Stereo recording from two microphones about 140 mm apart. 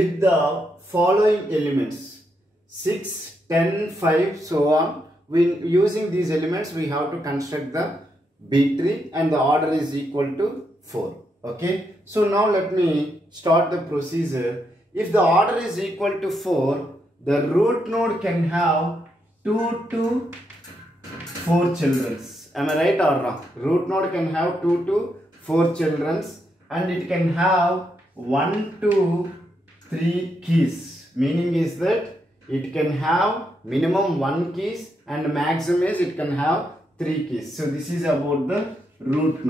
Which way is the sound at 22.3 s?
Centre (ahead or behind).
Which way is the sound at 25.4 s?
5° left (ahead or behind).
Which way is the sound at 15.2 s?
10° right (ahead or behind).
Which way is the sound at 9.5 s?
30° right (ahead or behind).